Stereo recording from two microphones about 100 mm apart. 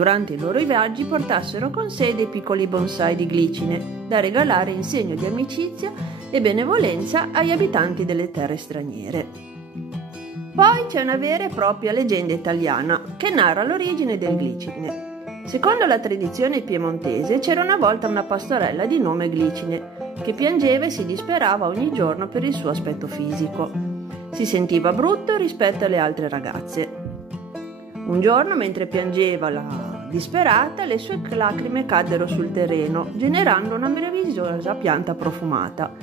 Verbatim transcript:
durante i loro viaggi portassero con sé dei piccoli bonsai di glicine da regalare in segno di amicizia e benevolenza agli abitanti delle terre straniere. Poi c'è una vera e propria leggenda italiana che narra l'origine del glicine. Secondo la tradizione piemontese c'era una volta una pastorella di nome Glicine che piangeva e si disperava ogni giorno per il suo aspetto fisico. Si sentiva brutto rispetto alle altre ragazze. Un giorno, mentre piangeva la disperata, le sue lacrime caddero sul terreno, generando una meravigliosa pianta profumata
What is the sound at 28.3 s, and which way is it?
A woman's voice, 60° right (ahead or behind).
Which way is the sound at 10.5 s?
45° right (ahead or behind).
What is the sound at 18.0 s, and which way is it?
Speech, 45° right (ahead or behind).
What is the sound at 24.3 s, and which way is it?
Speech, 45° right (ahead or behind).